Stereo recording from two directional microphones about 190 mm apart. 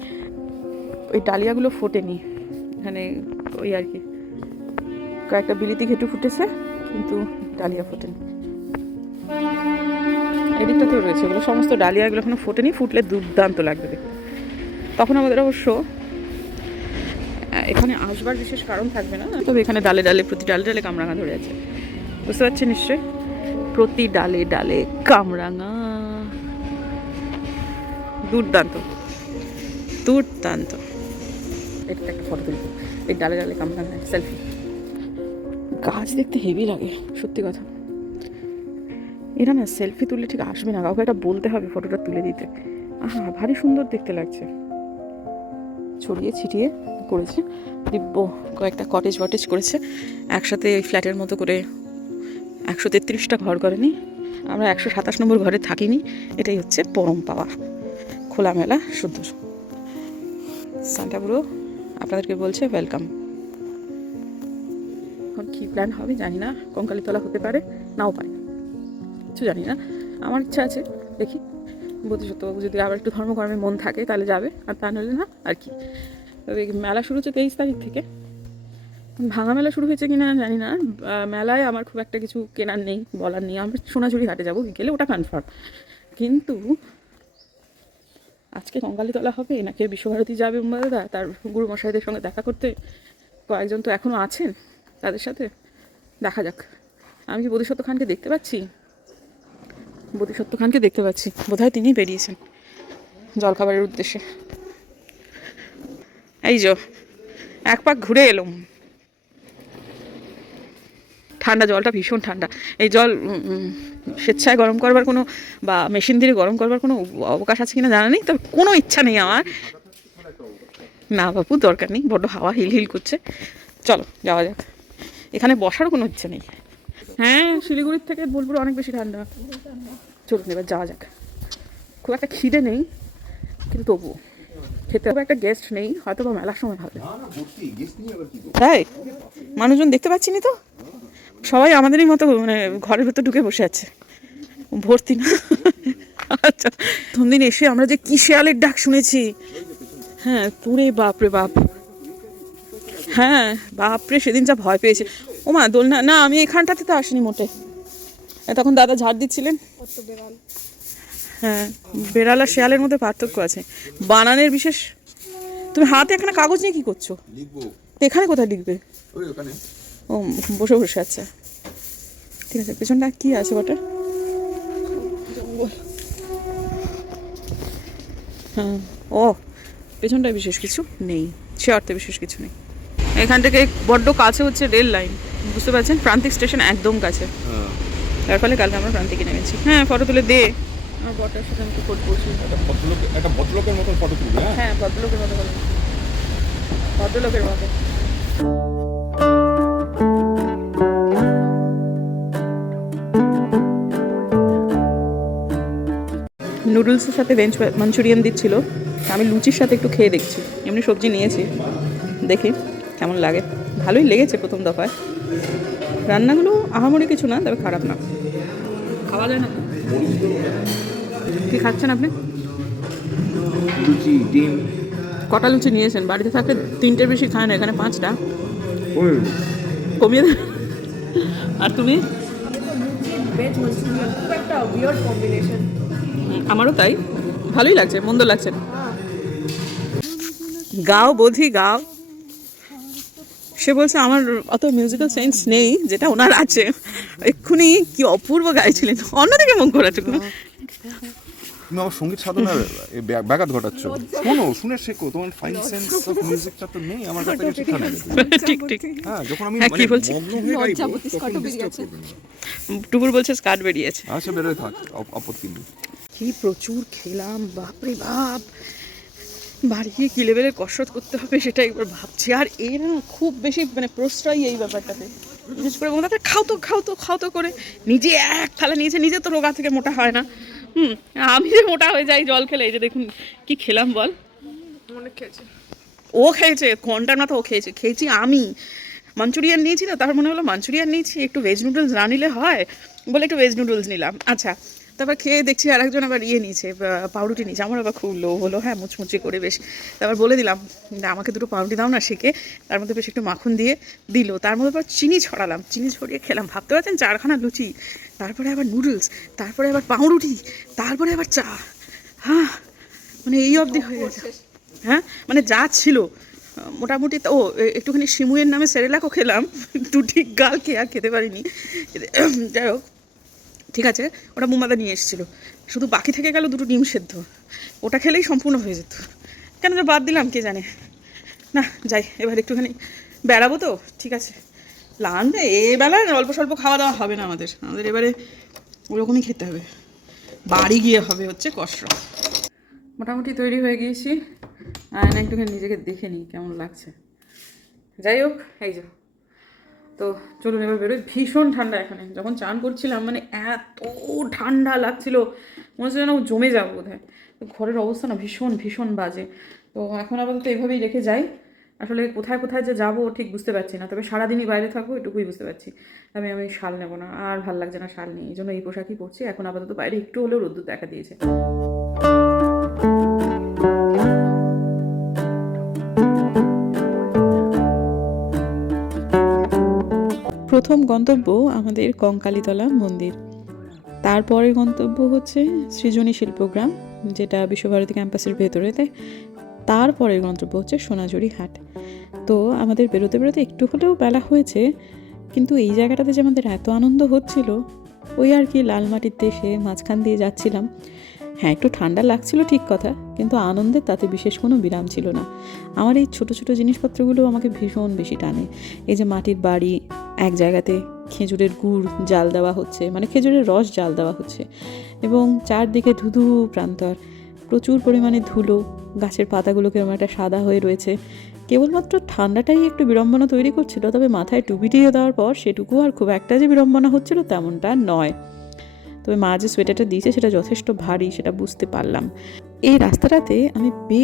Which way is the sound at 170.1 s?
20° right (ahead or behind).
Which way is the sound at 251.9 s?
Centre (ahead or behind).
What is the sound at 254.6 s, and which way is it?
Speech, 50° right (ahead or behind).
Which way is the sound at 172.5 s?
15° right (ahead or behind).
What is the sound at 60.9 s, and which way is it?
Speech, 5° left (ahead or behind).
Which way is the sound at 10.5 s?
25° right (ahead or behind).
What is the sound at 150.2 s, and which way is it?
Speech, 25° right (ahead or behind).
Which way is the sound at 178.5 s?
25° right (ahead or behind).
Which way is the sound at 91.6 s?
20° right (ahead or behind).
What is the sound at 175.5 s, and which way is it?
Speech, 55° right (ahead or behind).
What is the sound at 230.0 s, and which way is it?
A woman's voice, 20° left (ahead or behind).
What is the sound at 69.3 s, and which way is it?
Speech, 25° right (ahead or behind).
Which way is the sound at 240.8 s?
10° right (ahead or behind).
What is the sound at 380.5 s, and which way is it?
Speech, 35° left (ahead or behind).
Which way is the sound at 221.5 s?
15° left (ahead or behind).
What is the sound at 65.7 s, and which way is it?
Speech, 20° right (ahead or behind).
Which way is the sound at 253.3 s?
30° right (ahead or behind).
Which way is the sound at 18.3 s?
20° right (ahead or behind).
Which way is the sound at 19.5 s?
5° right (ahead or behind).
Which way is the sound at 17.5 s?
30° right (ahead or behind).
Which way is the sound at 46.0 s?
10° right (ahead or behind).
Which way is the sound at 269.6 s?
15° right (ahead or behind).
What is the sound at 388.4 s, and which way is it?
Speech, 35° left (ahead or behind).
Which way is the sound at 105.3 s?
15° right (ahead or behind).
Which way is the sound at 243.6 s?
5° right (ahead or behind).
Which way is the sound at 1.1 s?
15° right (ahead or behind).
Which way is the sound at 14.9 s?
5° right (ahead or behind).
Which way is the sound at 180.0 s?
30° right (ahead or behind).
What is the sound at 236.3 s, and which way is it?
A woman's voice, 35° left (ahead or behind).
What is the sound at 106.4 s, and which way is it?
A man's voice, 5° right (ahead or behind).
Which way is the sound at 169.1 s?
5° right (ahead or behind).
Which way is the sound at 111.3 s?
10° right (ahead or behind).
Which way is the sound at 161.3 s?
15° right (ahead or behind).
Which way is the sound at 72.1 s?
25° right (ahead or behind).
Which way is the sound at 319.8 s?
10° right (ahead or behind).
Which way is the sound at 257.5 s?
Centre (ahead or behind).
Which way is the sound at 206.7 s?
5° left (ahead or behind).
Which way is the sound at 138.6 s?
10° right (ahead or behind).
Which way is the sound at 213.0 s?
10° left (ahead or behind).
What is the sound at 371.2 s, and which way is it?
Music, centre (ahead or behind).